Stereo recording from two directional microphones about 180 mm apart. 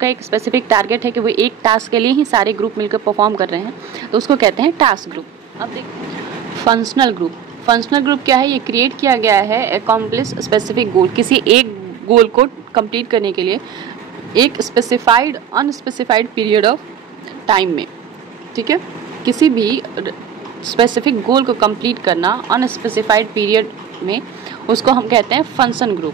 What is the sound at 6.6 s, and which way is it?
A woman's voice, 20° right (ahead or behind).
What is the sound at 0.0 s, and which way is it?
A woman's voice, 15° right (ahead or behind).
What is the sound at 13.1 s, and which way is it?
A woman's voice, 25° right (ahead or behind).